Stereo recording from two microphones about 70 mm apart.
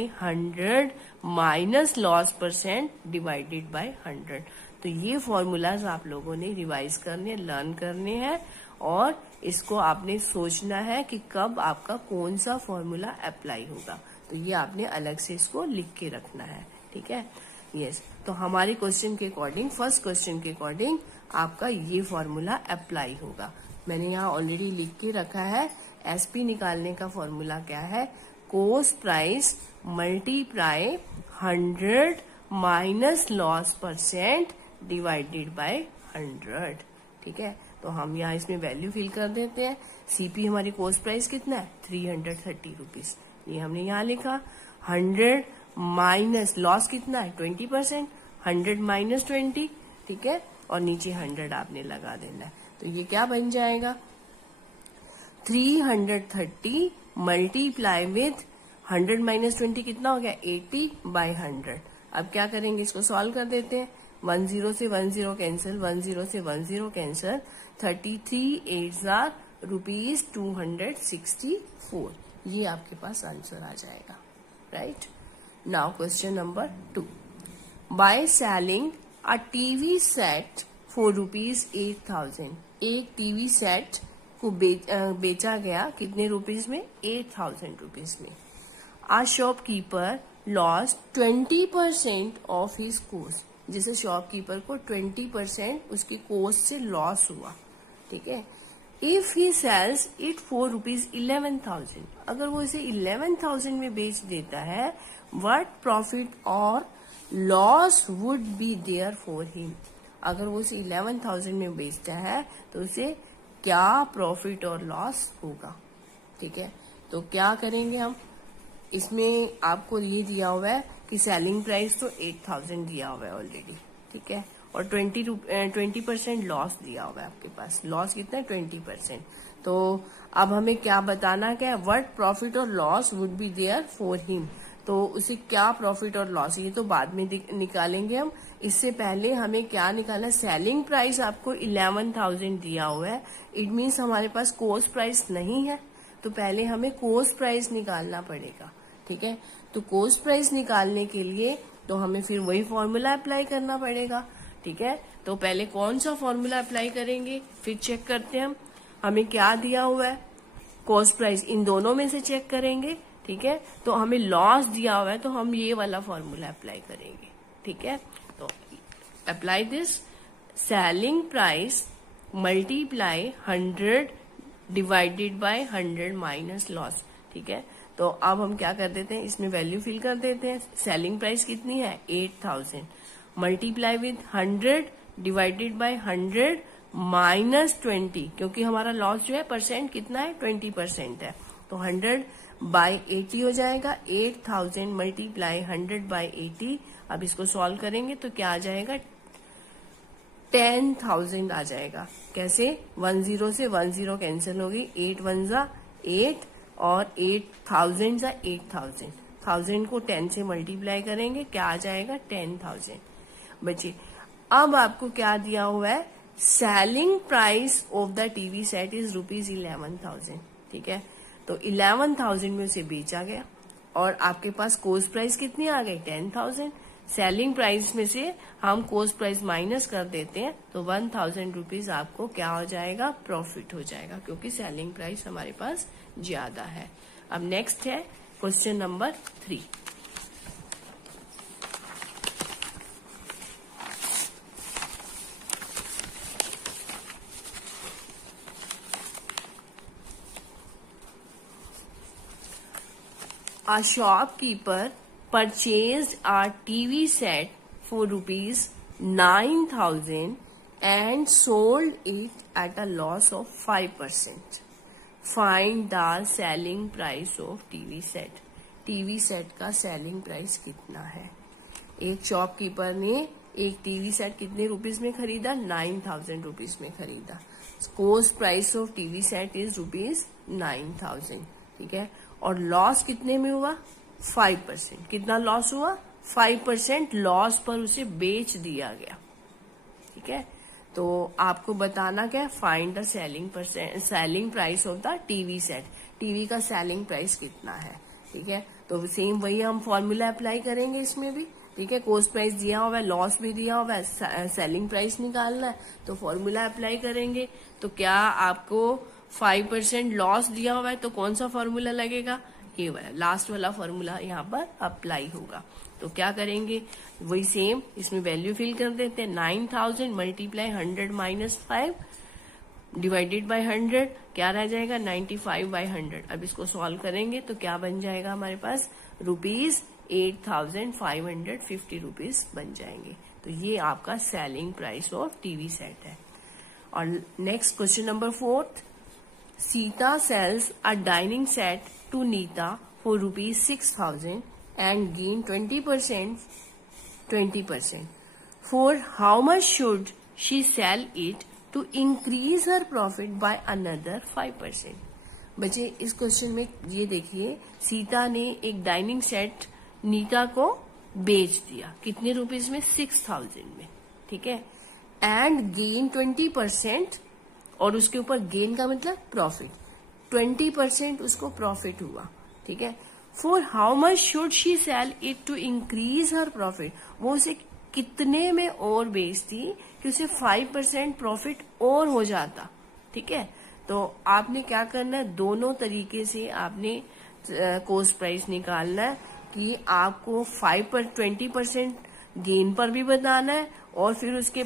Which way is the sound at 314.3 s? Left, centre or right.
Right.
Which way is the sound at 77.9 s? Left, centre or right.
Right.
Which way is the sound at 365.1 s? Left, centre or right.
Right.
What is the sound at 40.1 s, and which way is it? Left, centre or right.
A woman's voice, right.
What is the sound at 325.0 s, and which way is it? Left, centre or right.
A woman's voice, centre.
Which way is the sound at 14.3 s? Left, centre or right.
Right.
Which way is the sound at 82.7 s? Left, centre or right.
Right.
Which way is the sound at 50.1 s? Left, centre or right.
Right.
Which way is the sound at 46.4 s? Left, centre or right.
Right.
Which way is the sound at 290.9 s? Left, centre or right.
Right.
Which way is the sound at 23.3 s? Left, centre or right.
Right.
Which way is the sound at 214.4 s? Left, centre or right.
Right.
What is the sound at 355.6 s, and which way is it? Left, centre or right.
A woman's voice, right.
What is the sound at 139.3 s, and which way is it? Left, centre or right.
A woman's voice, right.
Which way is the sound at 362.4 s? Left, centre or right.
Centre.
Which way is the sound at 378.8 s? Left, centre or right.
Right.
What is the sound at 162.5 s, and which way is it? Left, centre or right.
A woman's voice, right.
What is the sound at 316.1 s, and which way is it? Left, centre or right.
A woman's voice, centre.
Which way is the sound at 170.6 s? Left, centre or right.
Right.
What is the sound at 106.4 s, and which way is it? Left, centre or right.
Speech, right.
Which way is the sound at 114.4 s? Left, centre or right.
Right.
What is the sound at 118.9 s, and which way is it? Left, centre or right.
A woman's voice, right.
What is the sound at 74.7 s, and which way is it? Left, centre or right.
A woman's voice, right.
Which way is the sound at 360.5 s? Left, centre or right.
Right.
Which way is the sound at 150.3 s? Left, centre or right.
Right.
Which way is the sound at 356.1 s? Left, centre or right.
Right.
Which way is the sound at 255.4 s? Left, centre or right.
Right.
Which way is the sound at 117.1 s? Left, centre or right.
Right.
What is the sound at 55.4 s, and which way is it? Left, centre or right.
A woman's voice, right.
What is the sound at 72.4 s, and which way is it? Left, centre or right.
A woman's voice, right.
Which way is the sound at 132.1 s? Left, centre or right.
Right.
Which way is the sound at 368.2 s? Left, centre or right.
Right.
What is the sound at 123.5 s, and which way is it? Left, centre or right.
A woman's voice, right.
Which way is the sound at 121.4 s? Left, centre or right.
Right.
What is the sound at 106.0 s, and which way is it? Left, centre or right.
A woman's voice, right.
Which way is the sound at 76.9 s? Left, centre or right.
Right.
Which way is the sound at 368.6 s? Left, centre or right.
Right.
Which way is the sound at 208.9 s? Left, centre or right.
Right.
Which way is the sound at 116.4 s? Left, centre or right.
Right.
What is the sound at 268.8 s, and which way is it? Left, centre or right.
A woman's voice, right.